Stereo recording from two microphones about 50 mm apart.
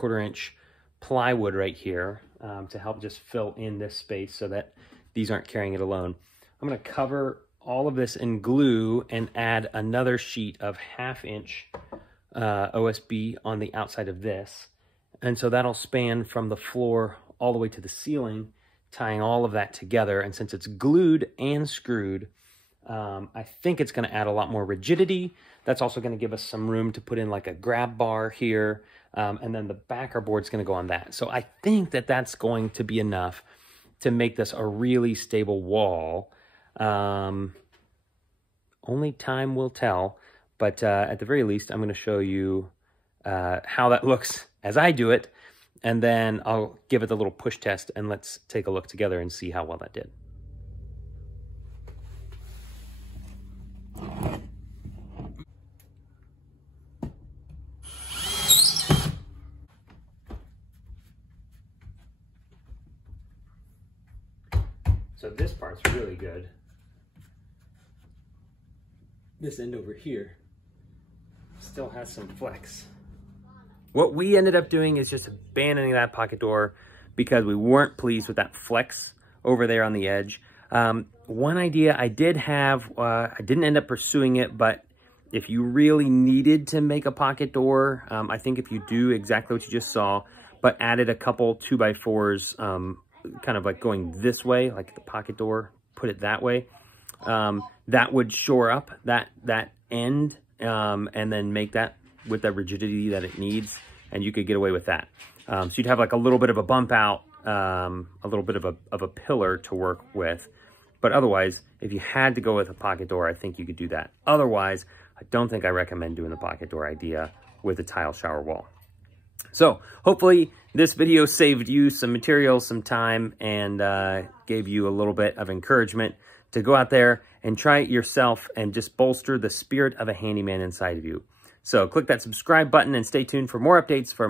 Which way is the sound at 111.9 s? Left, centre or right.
Left.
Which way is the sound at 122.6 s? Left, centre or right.
Left.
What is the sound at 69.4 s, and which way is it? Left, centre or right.
Speech, centre.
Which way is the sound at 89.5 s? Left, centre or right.
Left.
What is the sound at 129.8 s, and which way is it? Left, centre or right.
Speech, left.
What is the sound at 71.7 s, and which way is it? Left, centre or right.
Speech, centre.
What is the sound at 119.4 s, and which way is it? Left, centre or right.
Speech, left.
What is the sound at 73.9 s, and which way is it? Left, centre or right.
Speech, left.